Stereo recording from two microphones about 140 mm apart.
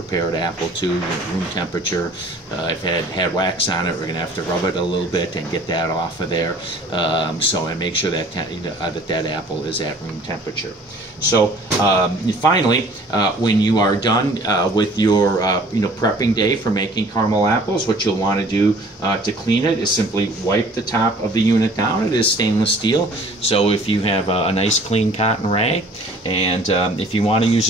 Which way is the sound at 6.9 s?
35° left (ahead or behind).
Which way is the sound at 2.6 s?
35° left (ahead or behind).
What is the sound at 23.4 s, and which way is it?
Speech, 45° left (ahead or behind).